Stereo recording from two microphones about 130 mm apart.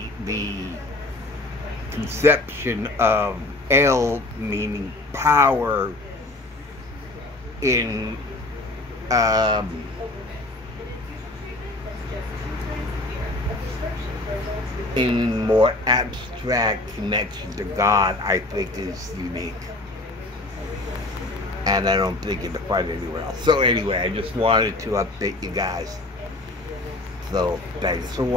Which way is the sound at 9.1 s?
25° right (ahead or behind).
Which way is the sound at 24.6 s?
25° right (ahead or behind).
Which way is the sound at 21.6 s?
30° right (ahead or behind).